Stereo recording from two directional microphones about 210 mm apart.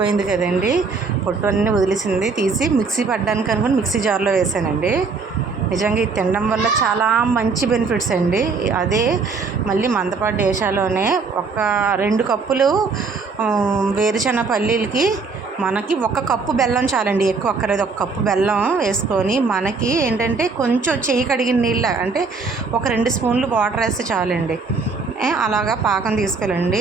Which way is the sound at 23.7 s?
5° left (ahead or behind).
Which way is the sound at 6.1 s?
5° right (ahead or behind).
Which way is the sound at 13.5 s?
5° left (ahead or behind).